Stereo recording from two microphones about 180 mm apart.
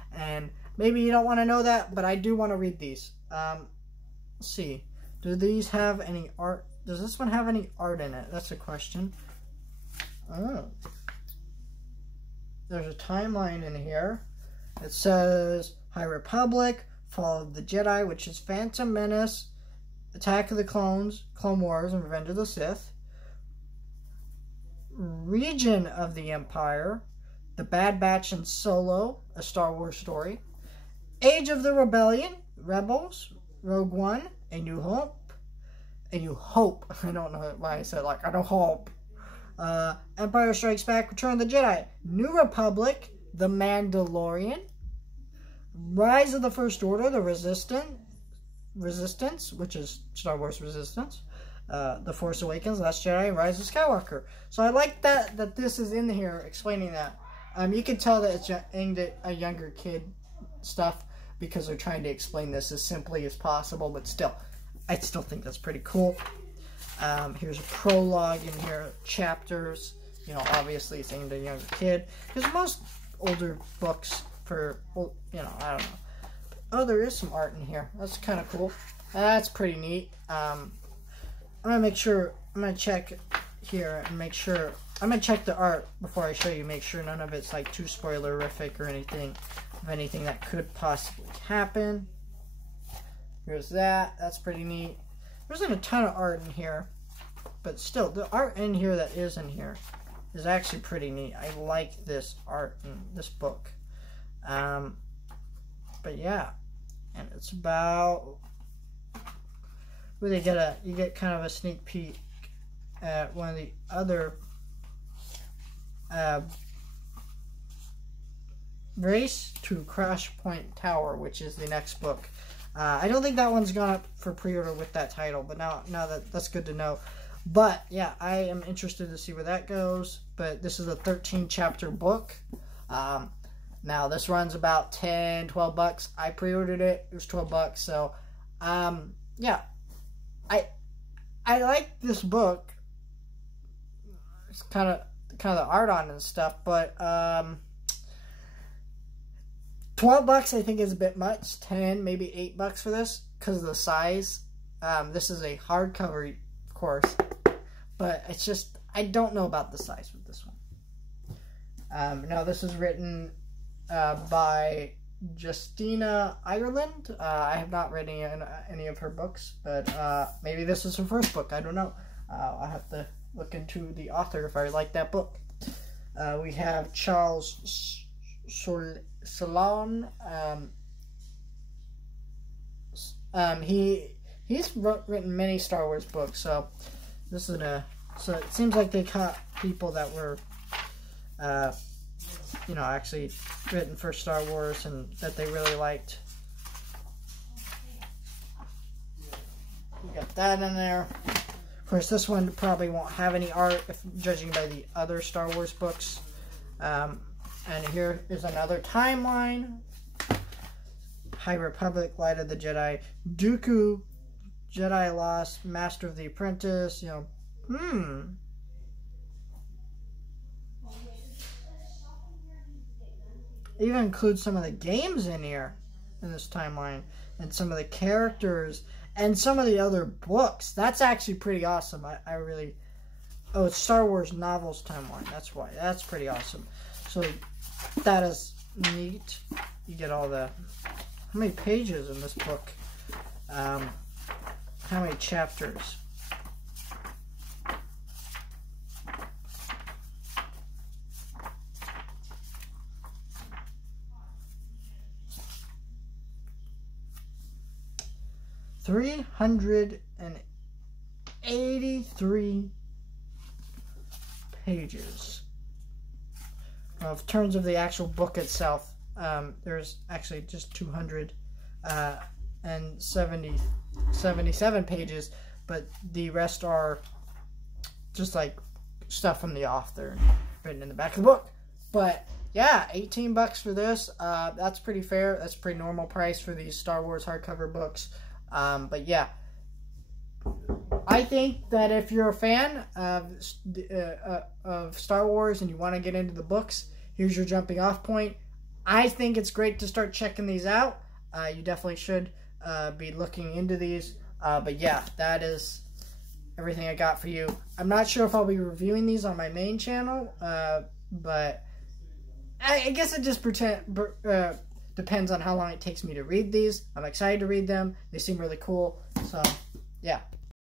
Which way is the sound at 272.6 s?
Centre (ahead or behind).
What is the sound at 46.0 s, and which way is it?
Speech, 5° left (ahead or behind).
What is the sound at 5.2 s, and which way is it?
Speech, 10° left (ahead or behind).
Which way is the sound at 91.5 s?
10° left (ahead or behind).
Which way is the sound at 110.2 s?
Centre (ahead or behind).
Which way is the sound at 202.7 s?
10° left (ahead or behind).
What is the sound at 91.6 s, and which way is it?
Speech, 5° left (ahead or behind).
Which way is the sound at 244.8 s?
10° left (ahead or behind).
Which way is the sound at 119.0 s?
Centre (ahead or behind).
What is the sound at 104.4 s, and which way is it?
Speech, 10° left (ahead or behind).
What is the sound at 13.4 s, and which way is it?
Speech, 5° left (ahead or behind).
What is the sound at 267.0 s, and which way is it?
Speech, centre (ahead or behind).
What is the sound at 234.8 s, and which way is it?
Speech, 5° left (ahead or behind).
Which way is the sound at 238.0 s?
5° left (ahead or behind).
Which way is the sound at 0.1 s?
5° left (ahead or behind).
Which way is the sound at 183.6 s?
35° right (ahead or behind).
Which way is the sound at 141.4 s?
5° left (ahead or behind).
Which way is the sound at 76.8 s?
30° right (ahead or behind).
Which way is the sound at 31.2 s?
5° left (ahead or behind).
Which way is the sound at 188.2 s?
5° left (ahead or behind).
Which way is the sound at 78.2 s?
Centre (ahead or behind).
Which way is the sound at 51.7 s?
5° left (ahead or behind).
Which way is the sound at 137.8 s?
5° left (ahead or behind).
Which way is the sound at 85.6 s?
5° left (ahead or behind).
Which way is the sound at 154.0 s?
10° left (ahead or behind).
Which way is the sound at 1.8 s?
5° left (ahead or behind).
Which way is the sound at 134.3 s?
10° left (ahead or behind).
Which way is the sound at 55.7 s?
10° right (ahead or behind).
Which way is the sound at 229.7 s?
5° left (ahead or behind).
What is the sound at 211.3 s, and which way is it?
Speech, 5° left (ahead or behind).